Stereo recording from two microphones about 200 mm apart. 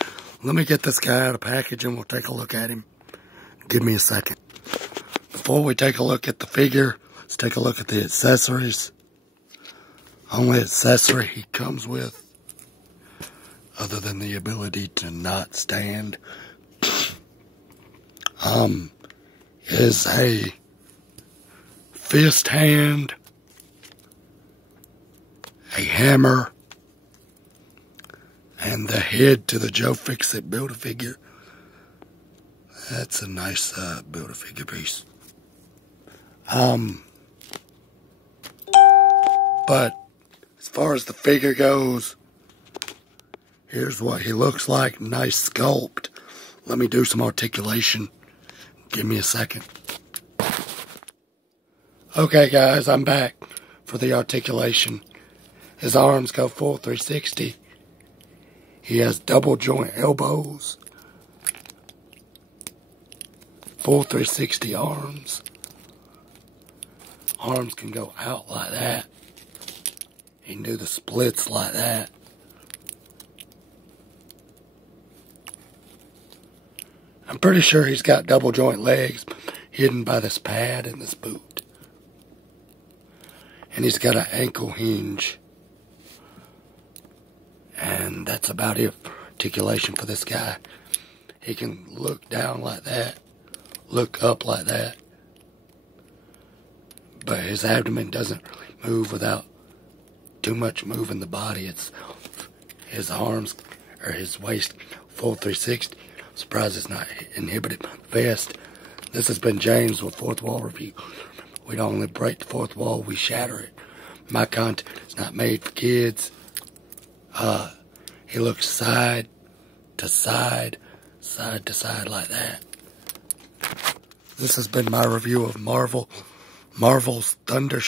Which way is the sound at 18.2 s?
20° left (ahead or behind).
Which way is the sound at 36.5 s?
10° left (ahead or behind).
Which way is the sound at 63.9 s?
10° right (ahead or behind).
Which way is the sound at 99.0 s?
5° right (ahead or behind).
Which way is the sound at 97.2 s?
Centre (ahead or behind).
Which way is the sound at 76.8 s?
5° right (ahead or behind).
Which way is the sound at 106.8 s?
5° right (ahead or behind).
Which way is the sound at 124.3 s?
25° right (ahead or behind).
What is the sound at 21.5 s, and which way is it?
Speech, centre (ahead or behind).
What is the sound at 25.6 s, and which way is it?
Speech, centre (ahead or behind).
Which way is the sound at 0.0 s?
Centre (ahead or behind).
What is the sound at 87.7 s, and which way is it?
Speech, 10° right (ahead or behind).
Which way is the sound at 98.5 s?
5° right (ahead or behind).